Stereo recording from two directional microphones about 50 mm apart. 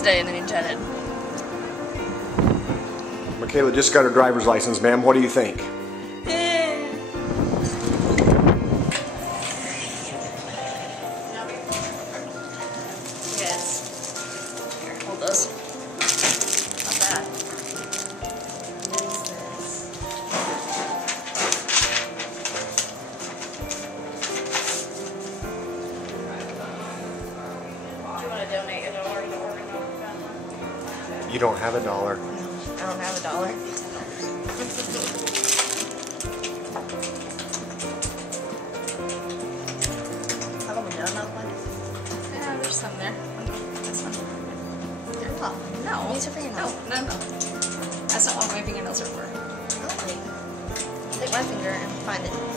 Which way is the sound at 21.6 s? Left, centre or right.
Left.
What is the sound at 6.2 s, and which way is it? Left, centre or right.
Music, centre.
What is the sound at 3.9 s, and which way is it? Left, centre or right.
Speech, centre.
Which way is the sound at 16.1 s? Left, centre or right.
Centre.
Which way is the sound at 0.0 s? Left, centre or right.
Centre.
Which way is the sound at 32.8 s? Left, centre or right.
Centre.